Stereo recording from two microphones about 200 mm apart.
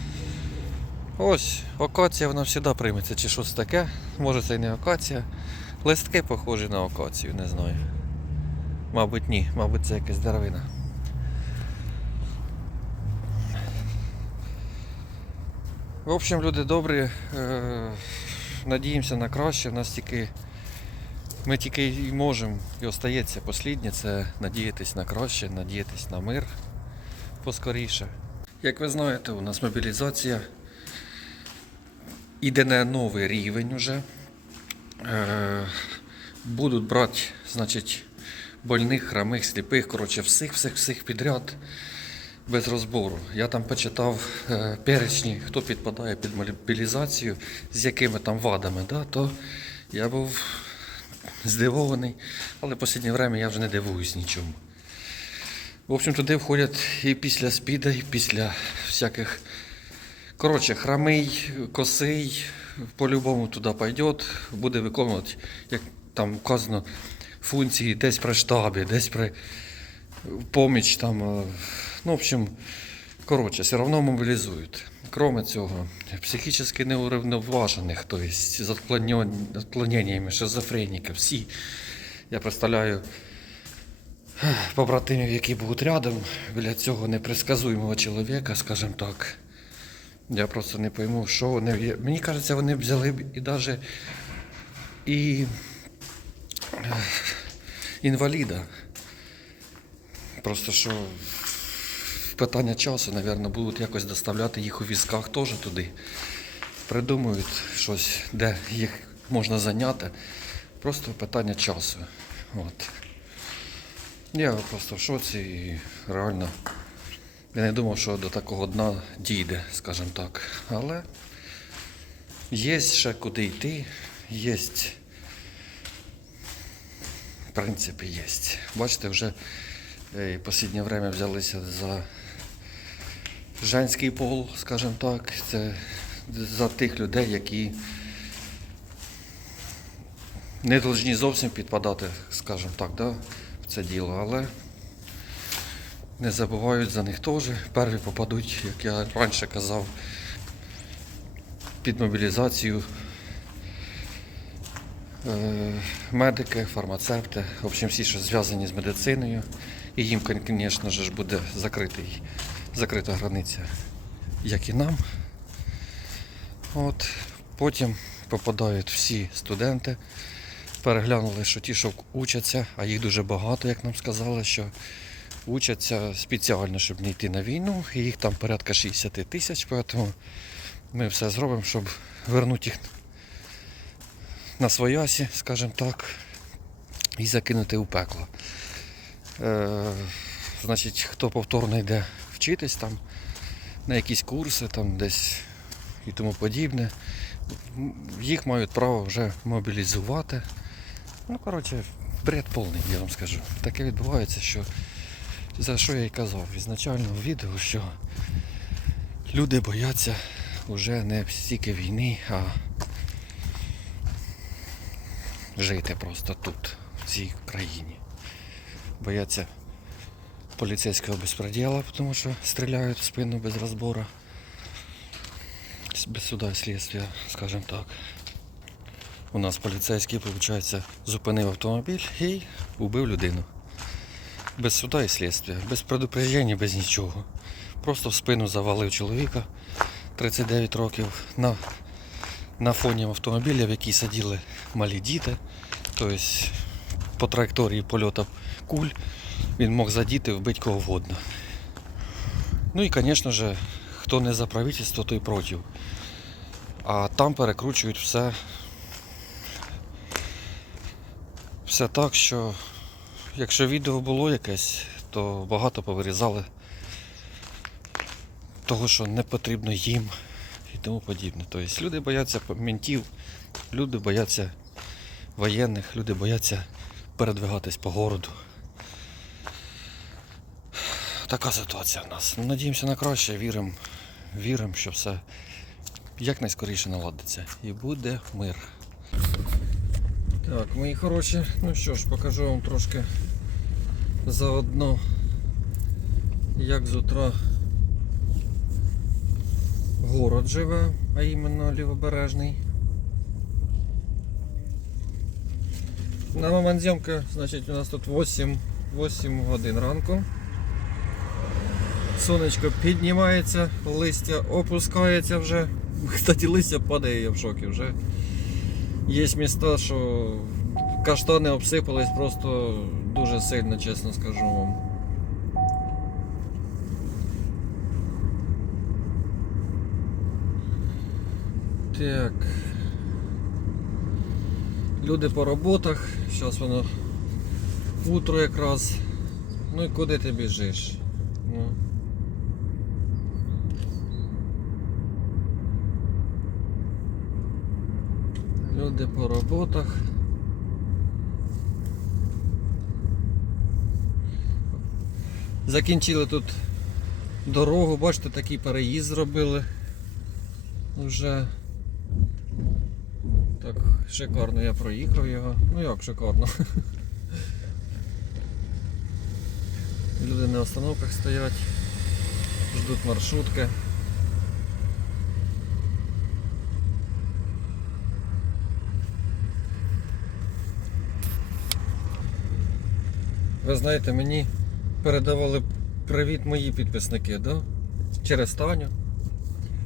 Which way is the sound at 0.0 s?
Centre (ahead or behind).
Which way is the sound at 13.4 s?
5° left (ahead or behind).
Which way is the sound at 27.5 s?
Centre (ahead or behind).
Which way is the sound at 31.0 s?
Centre (ahead or behind).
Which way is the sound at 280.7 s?
5° right (ahead or behind).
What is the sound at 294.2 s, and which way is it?
Speech, 15° left (ahead or behind).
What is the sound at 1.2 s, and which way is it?
Speech, 5° right (ahead or behind).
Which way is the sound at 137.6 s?
5° right (ahead or behind).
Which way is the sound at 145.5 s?
Centre (ahead or behind).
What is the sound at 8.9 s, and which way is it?
Speech, 5° left (ahead or behind).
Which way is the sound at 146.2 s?
Centre (ahead or behind).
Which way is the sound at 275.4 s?
5° right (ahead or behind).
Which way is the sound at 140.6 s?
10° right (ahead or behind).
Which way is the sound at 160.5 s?
5° right (ahead or behind).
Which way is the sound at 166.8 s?
Centre (ahead or behind).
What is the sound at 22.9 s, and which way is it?
A man's voice, centre (ahead or behind).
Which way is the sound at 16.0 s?
Centre (ahead or behind).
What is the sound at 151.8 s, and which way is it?
A man's voice, 5° right (ahead or behind).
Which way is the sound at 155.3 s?
5° right (ahead or behind).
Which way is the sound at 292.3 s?
15° left (ahead or behind).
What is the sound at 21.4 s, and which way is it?
Speech, centre (ahead or behind).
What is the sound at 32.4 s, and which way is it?
A man's voice, centre (ahead or behind).